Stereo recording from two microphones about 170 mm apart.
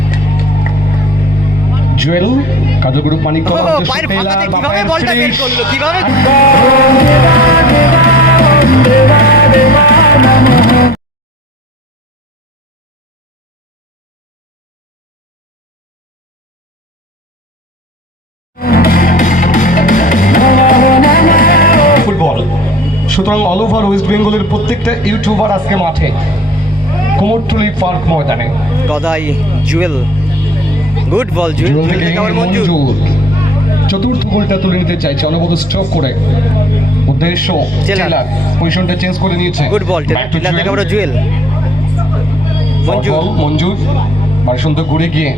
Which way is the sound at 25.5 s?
25° right (ahead or behind).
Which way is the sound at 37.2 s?
55° left (ahead or behind).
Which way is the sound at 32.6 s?
60° left (ahead or behind).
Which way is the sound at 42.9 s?
35° left (ahead or behind).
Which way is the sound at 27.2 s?
25° right (ahead or behind).